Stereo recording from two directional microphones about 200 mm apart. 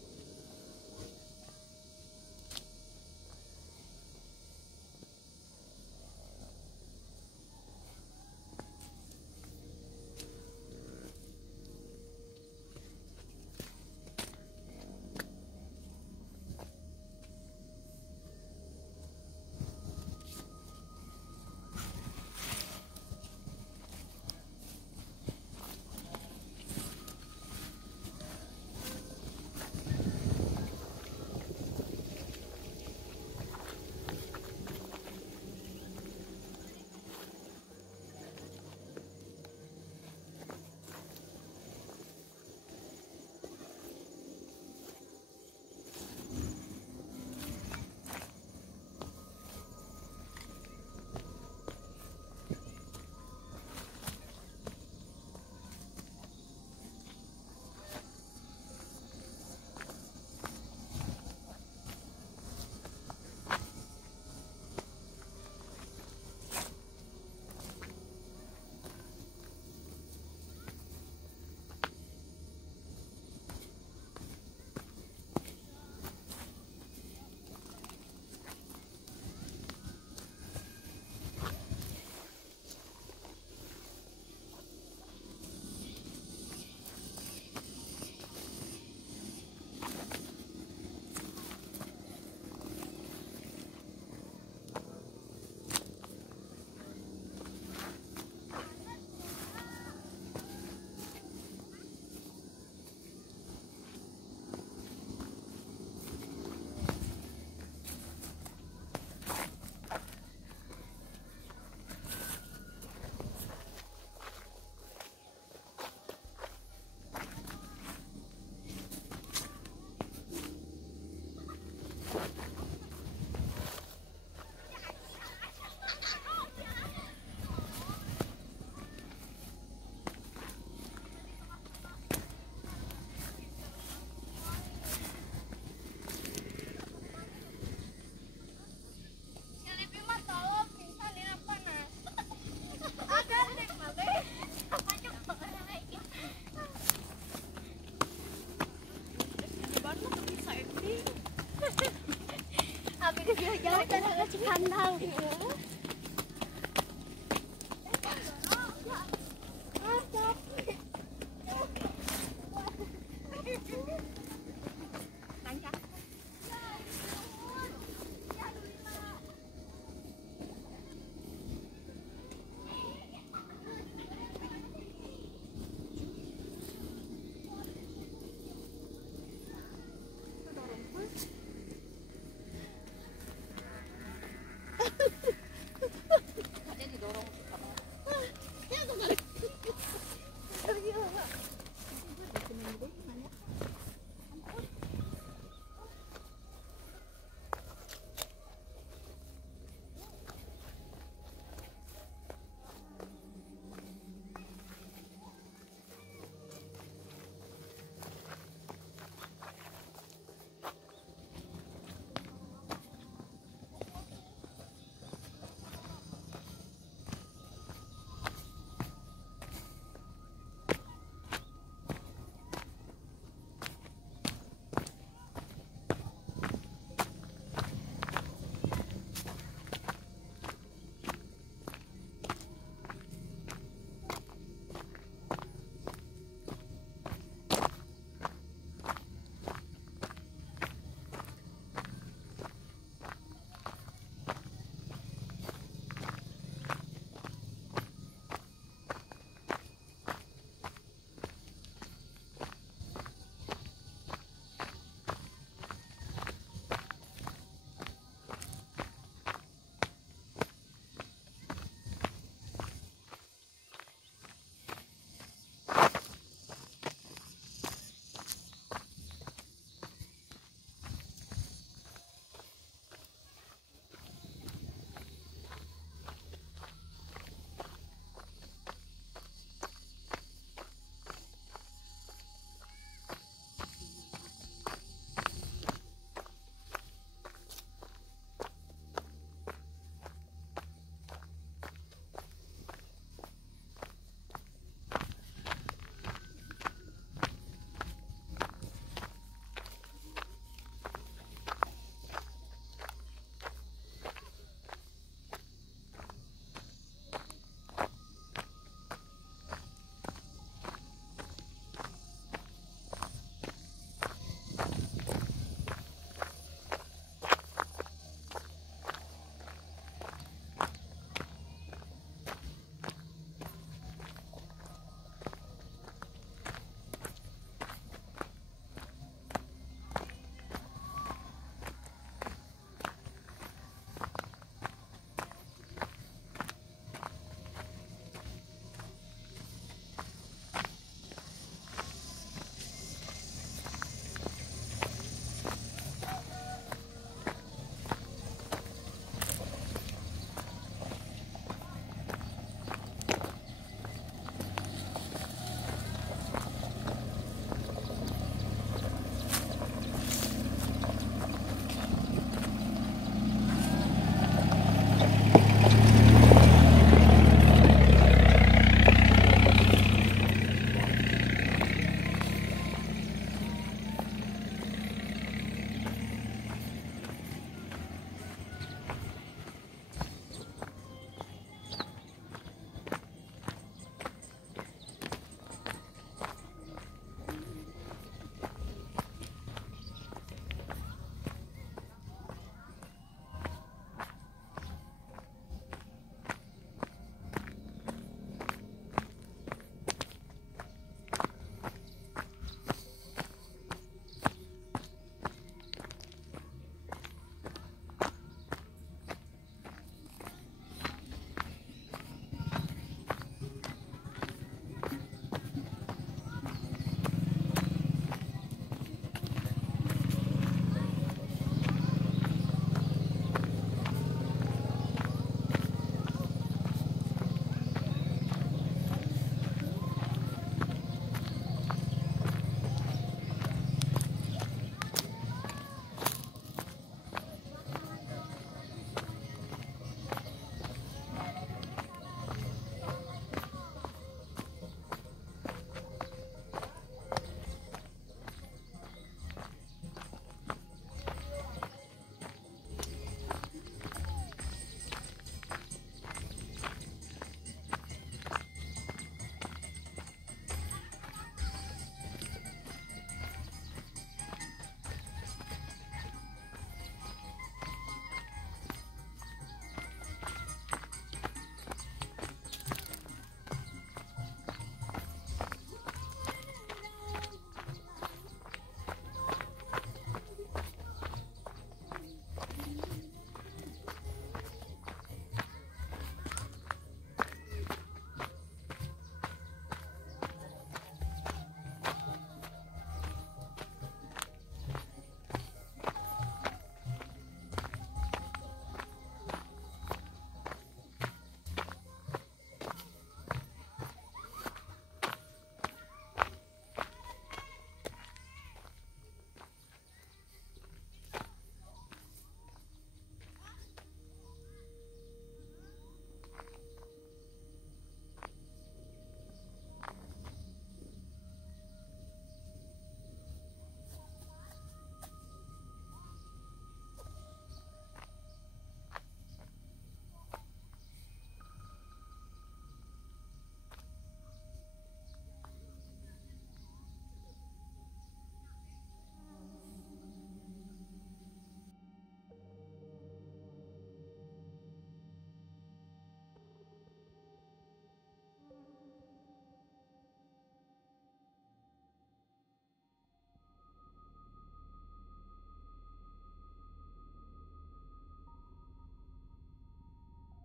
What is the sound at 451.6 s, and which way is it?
Clip-clop, 5° left (ahead or behind).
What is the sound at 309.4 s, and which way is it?
Walk, 5° right (ahead or behind).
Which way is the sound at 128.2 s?
5° left (ahead or behind).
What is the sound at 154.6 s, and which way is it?
Speech, 5° right (ahead or behind).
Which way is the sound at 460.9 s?
45° right (ahead or behind).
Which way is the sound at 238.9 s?
10° left (ahead or behind).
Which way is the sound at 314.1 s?
5° right (ahead or behind).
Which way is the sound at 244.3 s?
Centre (ahead or behind).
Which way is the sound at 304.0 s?
5° right (ahead or behind).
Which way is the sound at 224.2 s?
5° right (ahead or behind).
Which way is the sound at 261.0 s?
Centre (ahead or behind).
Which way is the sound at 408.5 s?
15° right (ahead or behind).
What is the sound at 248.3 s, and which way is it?
Walk, centre (ahead or behind).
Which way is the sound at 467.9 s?
50° right (ahead or behind).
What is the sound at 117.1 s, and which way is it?
Run, centre (ahead or behind).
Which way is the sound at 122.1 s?
10° left (ahead or behind).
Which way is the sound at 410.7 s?
Centre (ahead or behind).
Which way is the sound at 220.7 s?
10° right (ahead or behind).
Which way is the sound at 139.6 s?
40° right (ahead or behind).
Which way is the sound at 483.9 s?
Centre (ahead or behind).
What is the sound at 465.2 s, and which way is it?
Music, 50° right (ahead or behind).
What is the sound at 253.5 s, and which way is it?
Walk, 5° right (ahead or behind).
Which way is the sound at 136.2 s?
35° right (ahead or behind).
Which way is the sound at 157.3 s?
25° right (ahead or behind).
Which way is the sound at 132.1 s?
Centre (ahead or behind).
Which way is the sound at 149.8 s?
25° right (ahead or behind).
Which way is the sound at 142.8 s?
15° right (ahead or behind).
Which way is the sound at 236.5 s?
10° left (ahead or behind).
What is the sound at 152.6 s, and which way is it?
Clip-clop, 30° right (ahead or behind).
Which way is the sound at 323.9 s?
10° right (ahead or behind).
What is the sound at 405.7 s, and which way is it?
Walk, 15° left (ahead or behind).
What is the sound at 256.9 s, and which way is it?
Walk, centre (ahead or behind).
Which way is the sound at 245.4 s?
Centre (ahead or behind).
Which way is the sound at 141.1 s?
35° right (ahead or behind).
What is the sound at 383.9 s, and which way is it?
Music, 5° right (ahead or behind).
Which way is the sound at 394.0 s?
5° right (ahead or behind).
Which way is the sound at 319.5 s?
5° right (ahead or behind).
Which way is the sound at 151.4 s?
10° right (ahead or behind).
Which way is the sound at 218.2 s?
5° right (ahead or behind).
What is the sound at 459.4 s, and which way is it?
Music, centre (ahead or behind).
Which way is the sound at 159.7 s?
35° right (ahead or behind).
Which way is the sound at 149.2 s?
25° right (ahead or behind).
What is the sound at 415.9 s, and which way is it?
Clip-clop, 5° right (ahead or behind).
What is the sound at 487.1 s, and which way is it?
Walk, centre (ahead or behind).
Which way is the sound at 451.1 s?
Centre (ahead or behind).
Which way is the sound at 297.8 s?
Centre (ahead or behind).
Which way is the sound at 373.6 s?
55° left (ahead or behind).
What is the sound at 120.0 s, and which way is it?
Walk, 10° right (ahead or behind).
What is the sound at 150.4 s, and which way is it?
Clip-clop, 10° right (ahead or behind).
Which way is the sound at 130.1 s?
10° right (ahead or behind).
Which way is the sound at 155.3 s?
30° right (ahead or behind).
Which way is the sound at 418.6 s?
Centre (ahead or behind).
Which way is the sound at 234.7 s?
Centre (ahead or behind).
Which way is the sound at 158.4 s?
20° right (ahead or behind).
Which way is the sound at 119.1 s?
5° right (ahead or behind).